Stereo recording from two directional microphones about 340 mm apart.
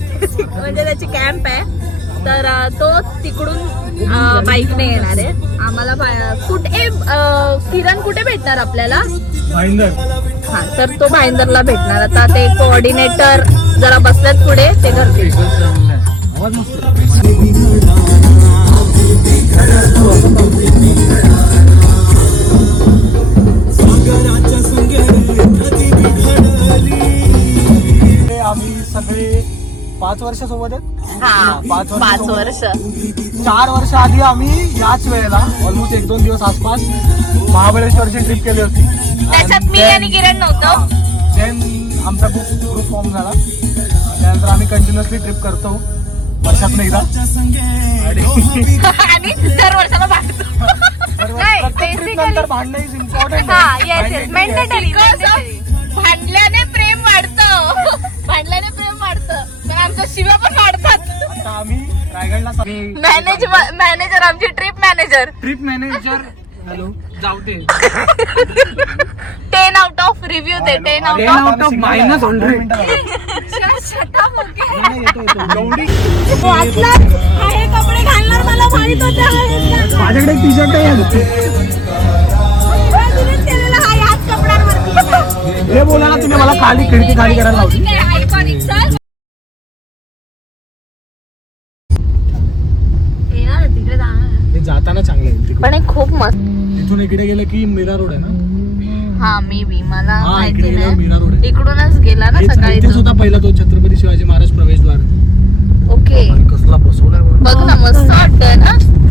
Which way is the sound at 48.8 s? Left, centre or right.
Right.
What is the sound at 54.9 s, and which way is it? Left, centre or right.
Speech, right.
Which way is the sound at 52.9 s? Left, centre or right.
Right.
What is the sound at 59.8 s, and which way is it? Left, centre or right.
Speech, right.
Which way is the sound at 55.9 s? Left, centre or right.
Right.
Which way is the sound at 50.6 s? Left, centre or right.
Right.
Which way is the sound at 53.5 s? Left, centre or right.
Centre.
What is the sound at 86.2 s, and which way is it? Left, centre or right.
Speech, centre.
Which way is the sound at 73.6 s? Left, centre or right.
Left.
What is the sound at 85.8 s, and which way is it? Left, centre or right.
Speech, centre.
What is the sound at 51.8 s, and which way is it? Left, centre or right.
Speech, centre.